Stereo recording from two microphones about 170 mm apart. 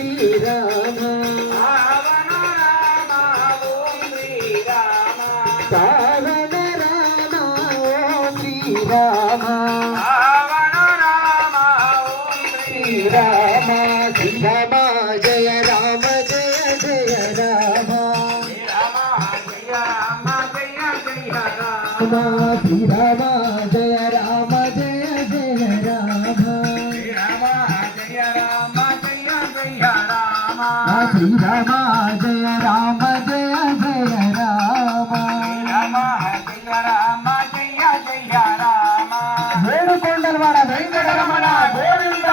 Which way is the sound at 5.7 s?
70° left (ahead or behind).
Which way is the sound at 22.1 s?
25° left (ahead or behind).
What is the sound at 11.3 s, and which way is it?
Music, 25° right (ahead or behind).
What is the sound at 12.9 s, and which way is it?
Music, 40° right (ahead or behind).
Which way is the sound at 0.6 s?
90° left.